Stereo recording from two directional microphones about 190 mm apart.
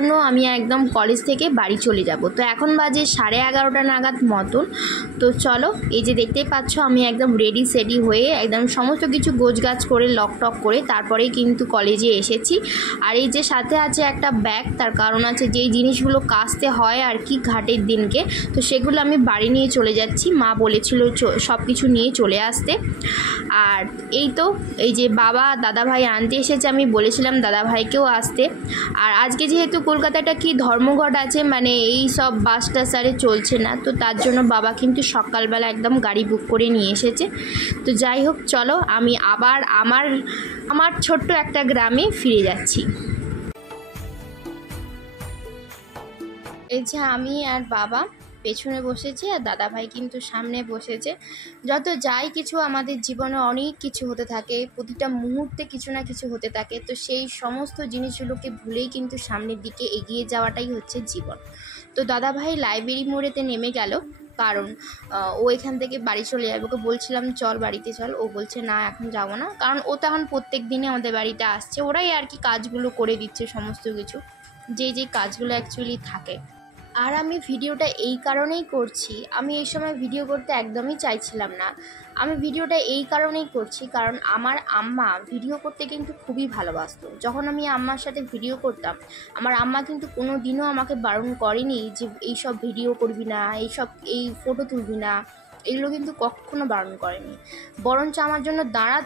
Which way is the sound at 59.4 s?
20° right (ahead or behind).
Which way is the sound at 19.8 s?
30° right (ahead or behind).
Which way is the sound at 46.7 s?
20° right (ahead or behind).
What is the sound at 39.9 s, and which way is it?
A woman's voice, 30° right (ahead or behind).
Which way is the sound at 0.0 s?
25° right (ahead or behind).